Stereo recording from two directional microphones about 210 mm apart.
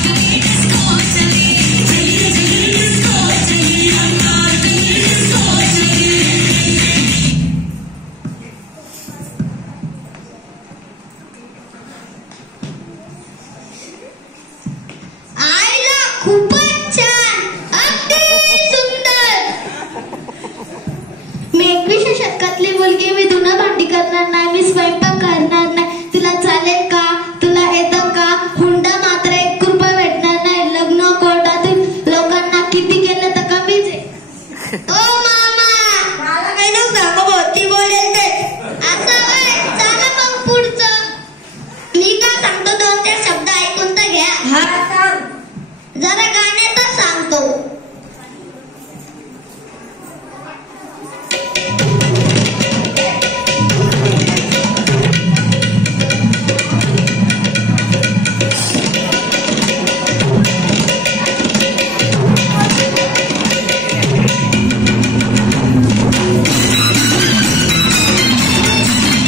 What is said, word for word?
मुलगी मी धुणं भांडी करणार नाही, मी स्वयंपाक करणार नाही, तुला चालेल का? तुला येतं का? हुंडा मात्र एक रुपया भेटणार नाही. लग्न कोर्टातून लोकांना किती केलं तर कमीच आहे. ओ मामा मला काही नको सांगू, ती बोलेल ते असं होय. चला मग पुढचं मी का सांगतो, दोन चार शब्द ऐकून तर घ्या. हा सांग. जरा गाण्यातच सांगतो.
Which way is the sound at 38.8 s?
55° right (ahead or behind).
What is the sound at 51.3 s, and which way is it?
Music, 60° right (ahead or behind).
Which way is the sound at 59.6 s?
55° right (ahead or behind).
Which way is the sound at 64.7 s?
60° right (ahead or behind).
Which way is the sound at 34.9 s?
55° right (ahead or behind).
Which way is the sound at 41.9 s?
60° right (ahead or behind).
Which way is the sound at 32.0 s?
55° right (ahead or behind).